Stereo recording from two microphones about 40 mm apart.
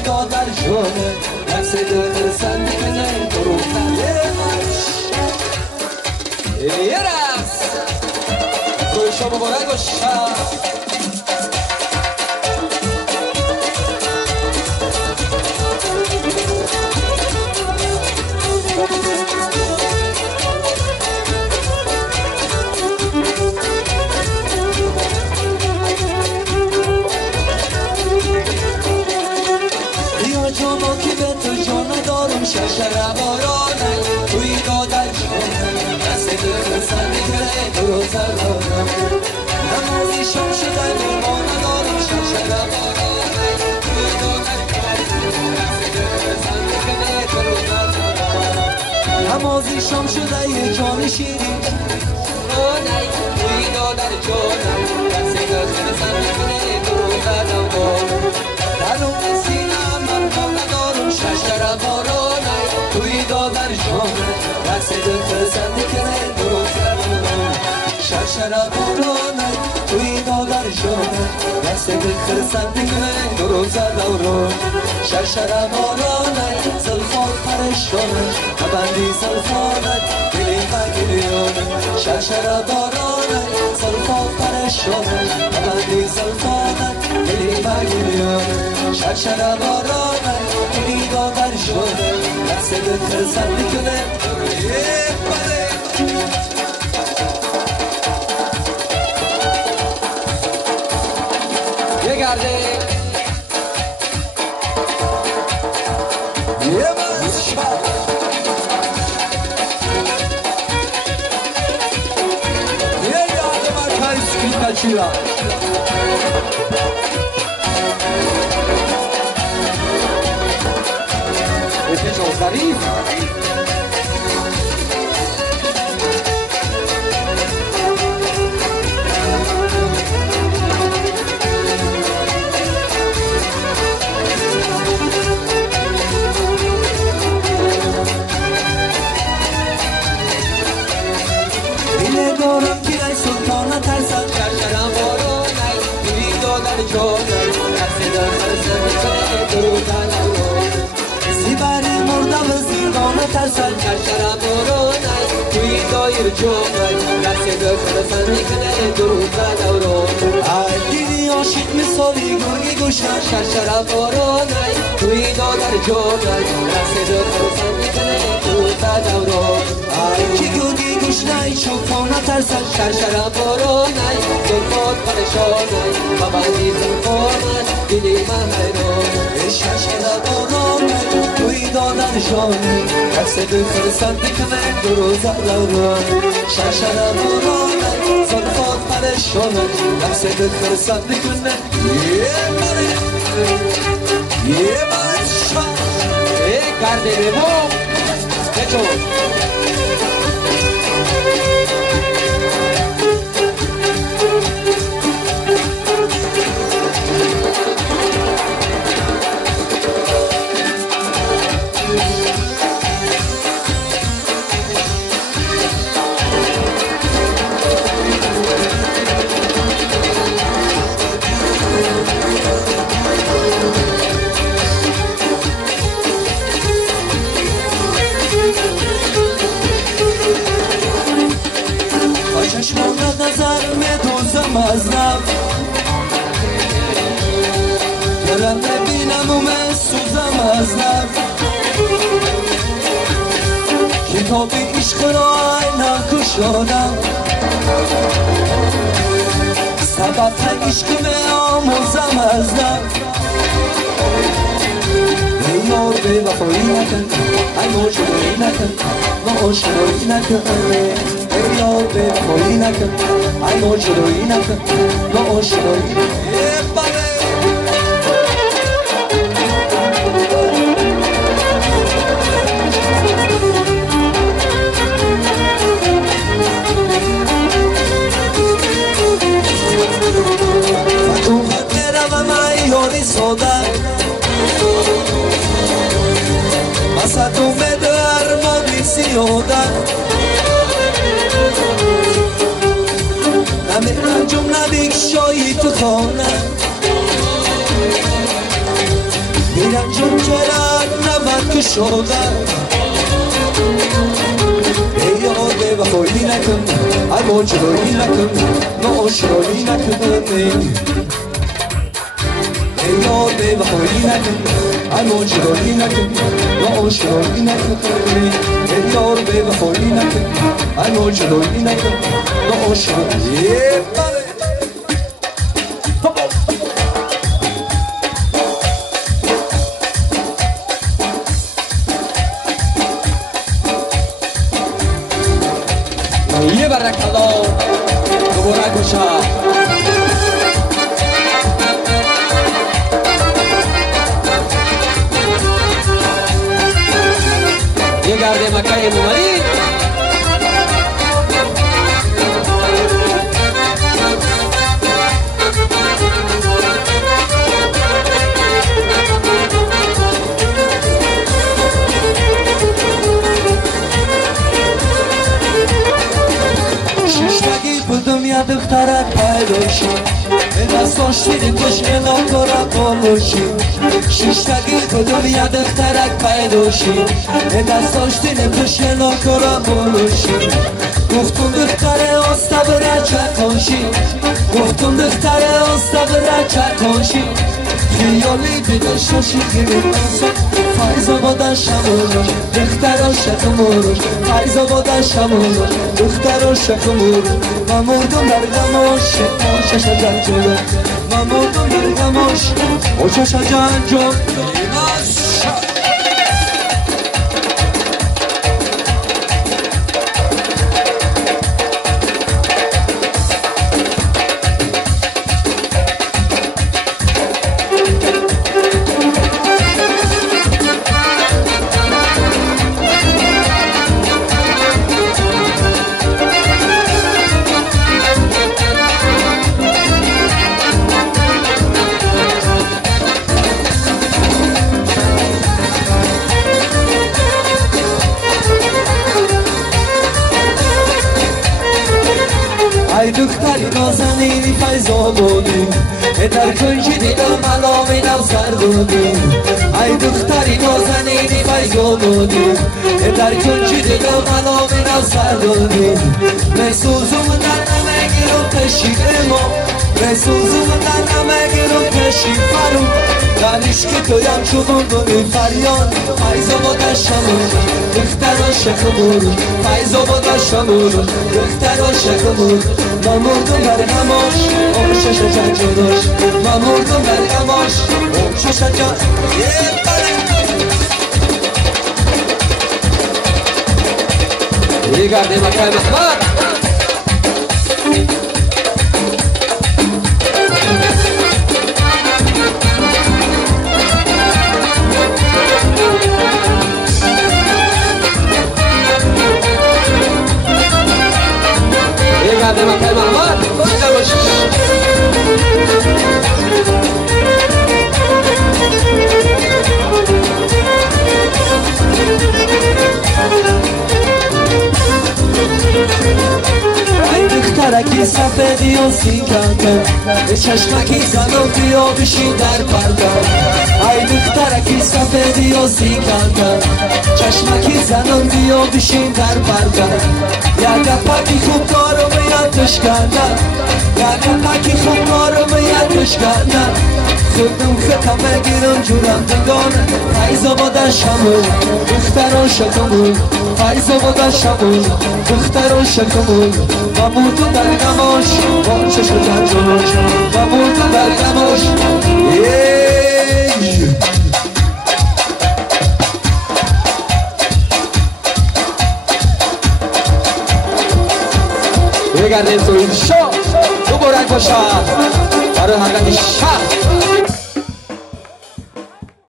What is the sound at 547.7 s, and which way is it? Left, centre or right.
Music, right.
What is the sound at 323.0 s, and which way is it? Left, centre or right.
Speech, right.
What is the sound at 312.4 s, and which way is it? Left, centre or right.
Music, centre.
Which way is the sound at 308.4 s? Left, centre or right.
Centre.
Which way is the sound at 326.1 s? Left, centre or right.
Right.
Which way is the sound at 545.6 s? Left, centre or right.
Right.